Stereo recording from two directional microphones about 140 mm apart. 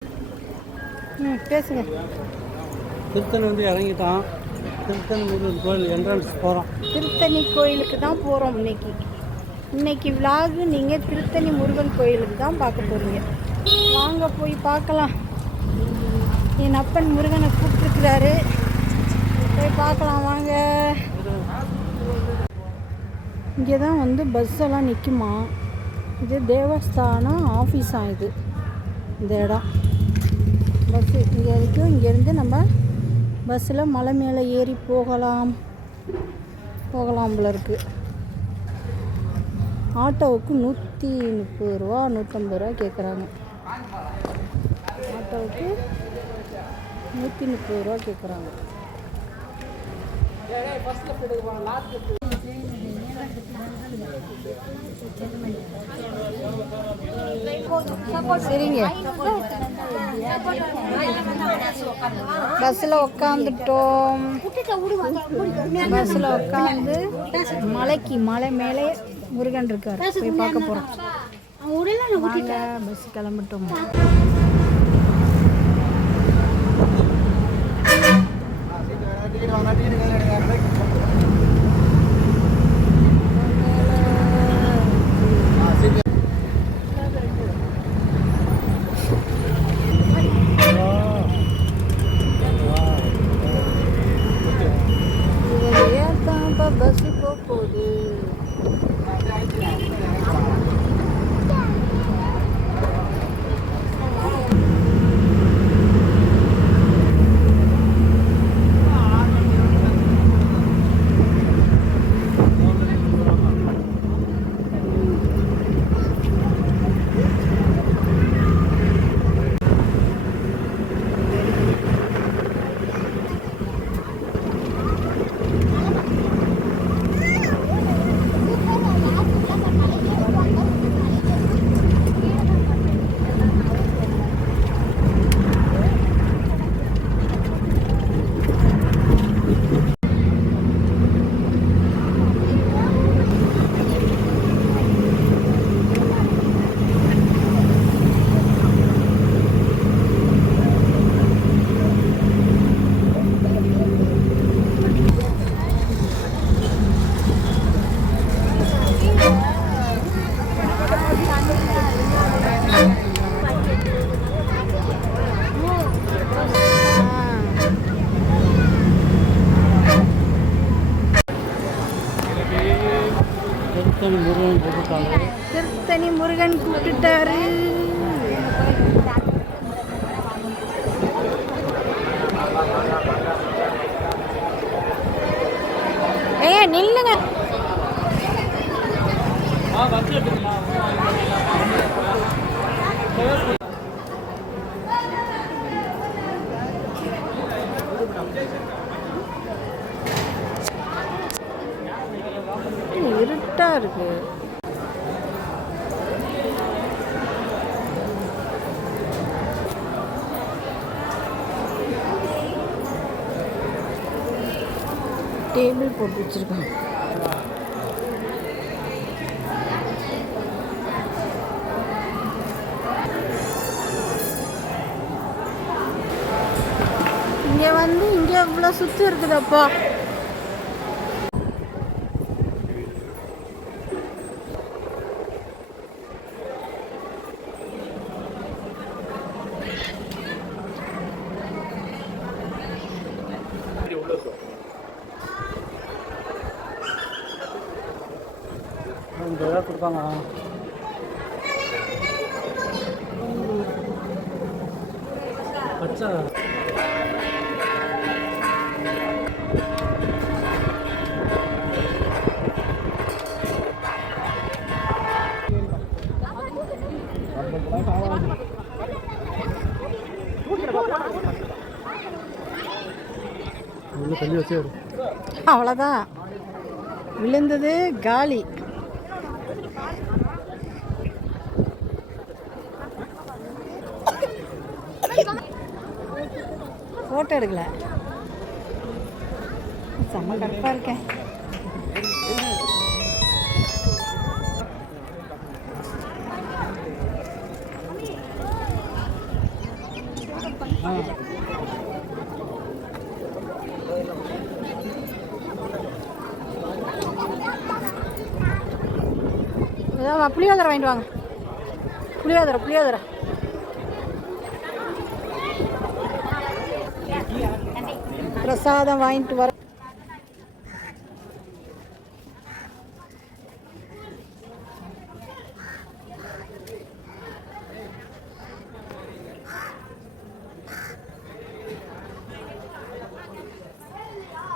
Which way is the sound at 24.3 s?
5° right (ahead or behind).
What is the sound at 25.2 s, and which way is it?
A woman's voice, 15° right (ahead or behind).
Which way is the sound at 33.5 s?
15° right (ahead or behind).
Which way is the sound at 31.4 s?
25° right (ahead or behind).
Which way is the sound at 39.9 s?
25° right (ahead or behind).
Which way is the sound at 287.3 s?
5° left (ahead or behind).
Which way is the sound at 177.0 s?
5° left (ahead or behind).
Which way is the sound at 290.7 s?
10° left (ahead or behind).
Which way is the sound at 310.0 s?
10° left (ahead or behind).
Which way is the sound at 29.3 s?
20° right (ahead or behind).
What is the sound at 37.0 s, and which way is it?
A woman's voice, 25° right (ahead or behind).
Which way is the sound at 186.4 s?
5° right (ahead or behind).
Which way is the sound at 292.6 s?
5° left (ahead or behind).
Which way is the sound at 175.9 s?
5° right (ahead or behind).